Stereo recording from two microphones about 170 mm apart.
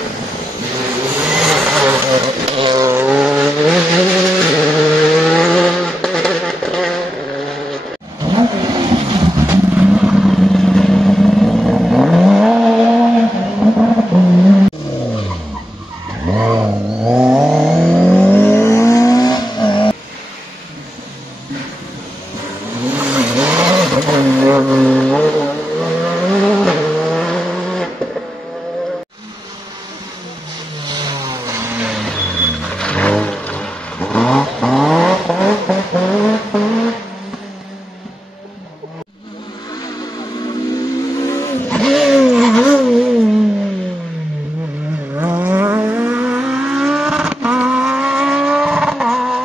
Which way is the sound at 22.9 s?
10° right (ahead or behind).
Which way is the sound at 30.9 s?
25° right (ahead or behind).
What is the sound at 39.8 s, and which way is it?
Vehicle, 20° left (ahead or behind).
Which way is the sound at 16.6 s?
10° right (ahead or behind).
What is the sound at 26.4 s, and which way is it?
Vehicle, centre (ahead or behind).